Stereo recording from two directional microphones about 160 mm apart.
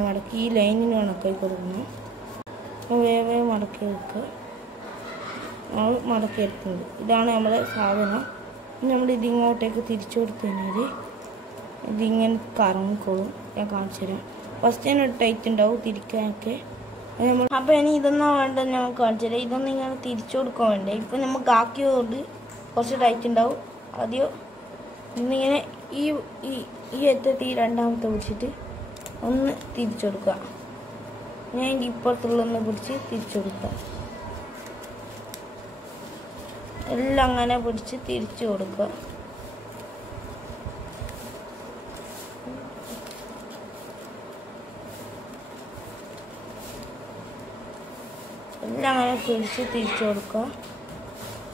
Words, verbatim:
മടക്കി ഈ ലൈനിന് മടക്കി കൊടുക്കണം. അപ്പോൾ വേഗം മടക്കി വെക്കുക. നമ്മൾ മടക്കിയെടുക്കുന്നത് ഇതാണ് നമ്മുടെ സാധനം. നമ്മൾ ഇതിങ്ങോട്ടേക്ക് തിരിച്ചു കൊടുത്തു കഴിഞ്ഞാൽ ഇതിങ്ങനെ കറങ്ങിക്കോളും. ഞാൻ കാണിച്ചു തരാം. ഫസ്റ്റ് തന്നെ ഒരു ടൈറ്റ് ഉണ്ടാവും തിരിക്കാനൊക്കെ. നമ്മൾ അപ്പോൾ ഇനി ഇതൊന്നും വേണ്ട നമുക്ക് കാണിച്ചു തരാം. ഇതൊന്നും ഇങ്ങനെ തിരിച്ചു കൊടുക്കാൻ വേണ്ടേ. ഇപ്പം നമുക്ക് ആക്കിയതുകൊണ്ട് കുറച്ച് ടൈറ്റ് ഉണ്ടാവും. ആദ്യം ഇന്നിങ്ങനെ ഈ ഈ എത്തത്തി രണ്ടാമത്തെ പിടിച്ചിട്ട് ഒന്ന് തിരിച്ചു കൊടുക്കുക. ഞാൻ ഇതിൻ്റെ ഇപ്പുറത്തുള്ളൊന്ന് പിടിച്ച് തിരിച്ചു കൊടുക്കുക. എല്ലാം അങ്ങനെ പിടിച്ച് തിരിച്ചു കൊടുക്കുക. എല്ലാം അങ്ങനെ പിടിച്ച് തിരിച്ചു കൊടുക്കുക.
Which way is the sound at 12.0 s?
65° right (ahead or behind).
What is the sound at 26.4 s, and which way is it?
Speech, 10° left (ahead or behind).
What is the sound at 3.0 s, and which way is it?
Speech, 60° right (ahead or behind).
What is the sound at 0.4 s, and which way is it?
Speech, 70° right (ahead or behind).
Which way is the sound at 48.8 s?
Centre (ahead or behind).